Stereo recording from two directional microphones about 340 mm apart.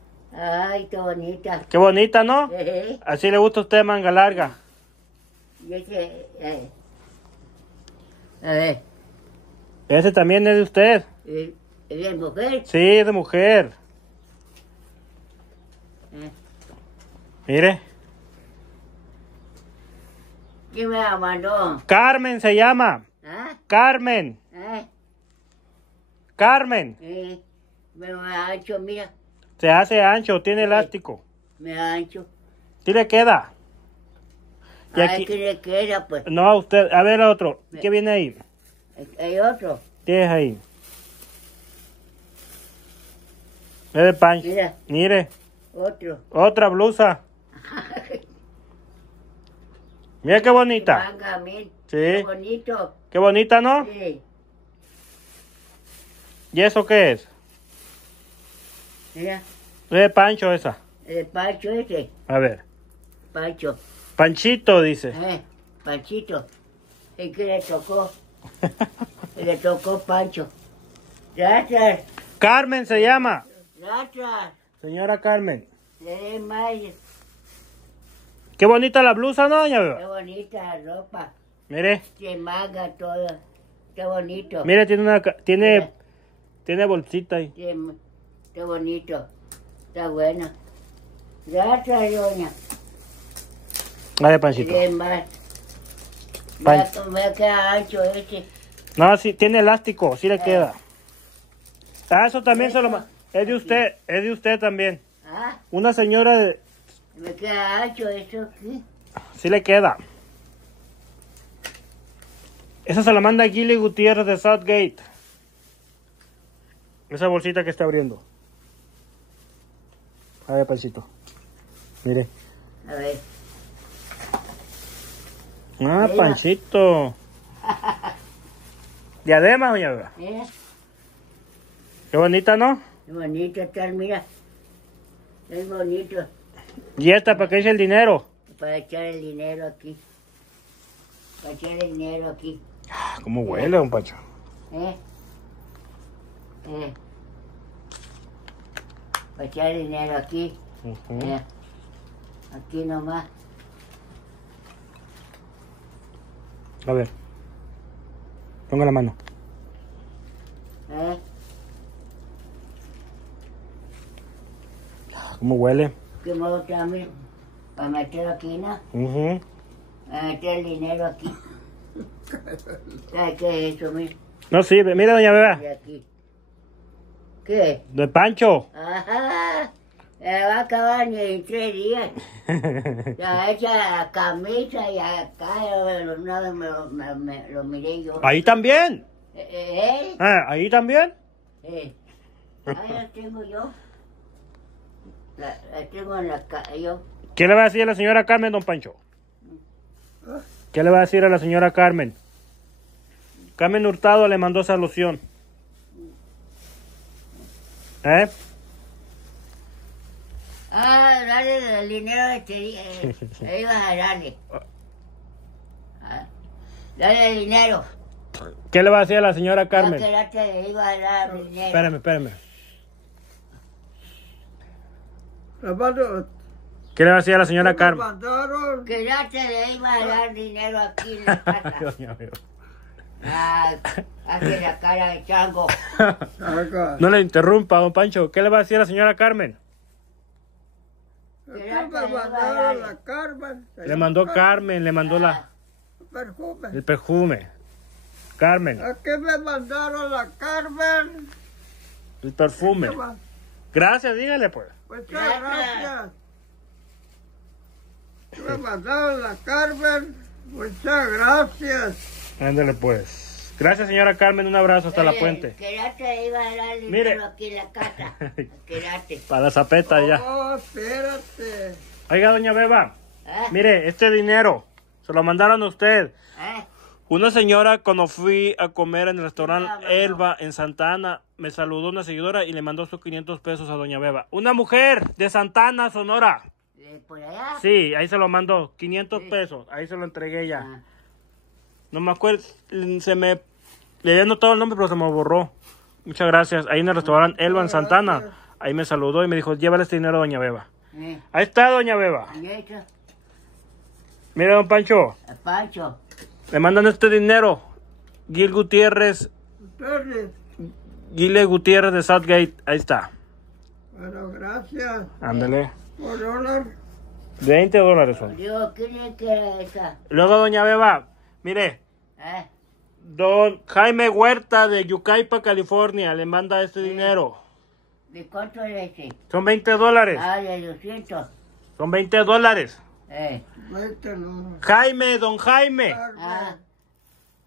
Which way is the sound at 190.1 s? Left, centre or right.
Centre.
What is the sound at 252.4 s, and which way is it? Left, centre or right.
Speech, left.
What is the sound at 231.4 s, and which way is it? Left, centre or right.
Speech, centre.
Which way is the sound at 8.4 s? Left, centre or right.
Centre.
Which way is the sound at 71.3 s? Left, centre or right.
Left.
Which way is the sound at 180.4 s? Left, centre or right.
Centre.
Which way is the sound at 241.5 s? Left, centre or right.
Left.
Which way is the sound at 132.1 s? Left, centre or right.
Centre.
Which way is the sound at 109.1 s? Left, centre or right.
Centre.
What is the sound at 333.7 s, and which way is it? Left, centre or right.
Speech, right.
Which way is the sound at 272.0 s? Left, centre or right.
Left.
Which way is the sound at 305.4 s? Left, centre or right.
Centre.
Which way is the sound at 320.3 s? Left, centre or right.
Centre.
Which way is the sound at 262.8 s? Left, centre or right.
Left.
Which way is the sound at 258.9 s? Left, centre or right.
Right.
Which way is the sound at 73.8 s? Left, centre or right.
Centre.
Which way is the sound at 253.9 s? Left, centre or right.
Left.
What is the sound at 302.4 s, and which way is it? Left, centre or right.
A man's voice, centre.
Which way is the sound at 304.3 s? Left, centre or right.
Centre.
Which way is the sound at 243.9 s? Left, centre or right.
Left.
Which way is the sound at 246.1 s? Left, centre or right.
Centre.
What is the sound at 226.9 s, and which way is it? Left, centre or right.
Speech, centre.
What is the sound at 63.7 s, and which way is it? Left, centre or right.
Speech, centre.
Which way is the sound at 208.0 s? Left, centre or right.
Centre.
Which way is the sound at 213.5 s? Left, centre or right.
Left.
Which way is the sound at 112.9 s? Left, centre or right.
Centre.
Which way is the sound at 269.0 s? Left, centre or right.
Left.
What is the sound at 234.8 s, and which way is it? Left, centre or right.
Speech, left.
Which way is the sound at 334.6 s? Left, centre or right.
Centre.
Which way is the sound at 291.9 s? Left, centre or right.
Left.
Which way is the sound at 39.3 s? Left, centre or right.
Centre.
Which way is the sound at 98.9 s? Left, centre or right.
Centre.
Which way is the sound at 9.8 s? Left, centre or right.
Centre.